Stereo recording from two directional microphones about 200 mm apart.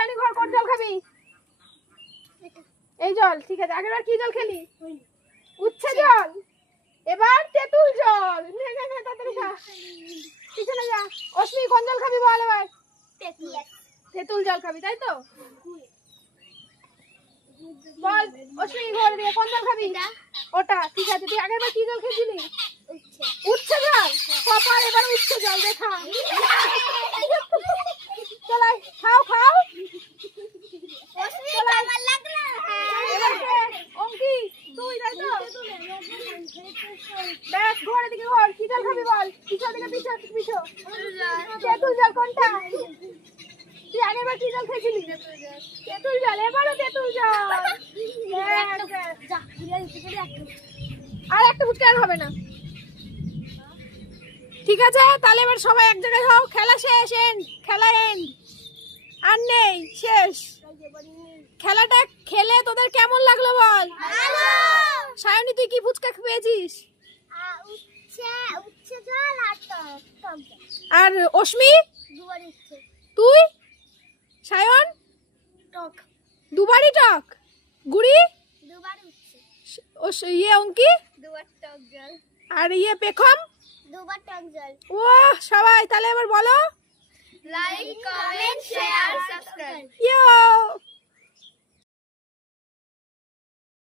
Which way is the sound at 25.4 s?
5° left (ahead or behind).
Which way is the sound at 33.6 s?
10° left (ahead or behind).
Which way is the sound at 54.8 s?
15° left (ahead or behind).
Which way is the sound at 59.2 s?
25° left (ahead or behind).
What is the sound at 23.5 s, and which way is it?
Bird, 5° left (ahead or behind).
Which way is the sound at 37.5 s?
5° left (ahead or behind).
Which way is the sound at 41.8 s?
10° left (ahead or behind).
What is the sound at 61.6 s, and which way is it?
Speech, 20° left (ahead or behind).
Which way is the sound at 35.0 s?
Centre (ahead or behind).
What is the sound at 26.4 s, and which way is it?
Fowl, centre (ahead or behind).